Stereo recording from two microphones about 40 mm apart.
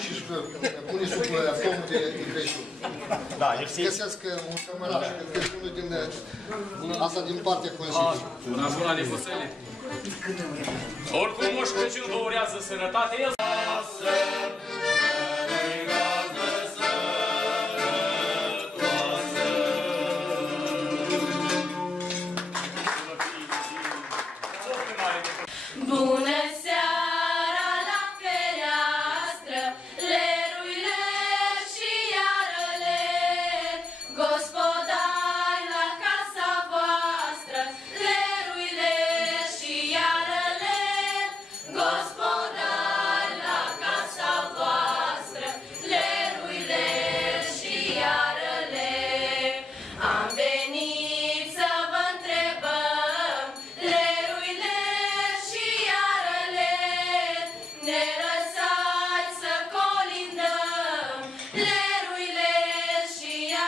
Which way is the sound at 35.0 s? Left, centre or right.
Centre.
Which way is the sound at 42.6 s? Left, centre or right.
Centre.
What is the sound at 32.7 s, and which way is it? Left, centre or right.
Music, centre.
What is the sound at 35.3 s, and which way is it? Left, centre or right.
Music, centre.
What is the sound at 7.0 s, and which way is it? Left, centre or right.
A man's voice, centre.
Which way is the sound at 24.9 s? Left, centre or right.
Centre.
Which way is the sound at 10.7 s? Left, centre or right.
Centre.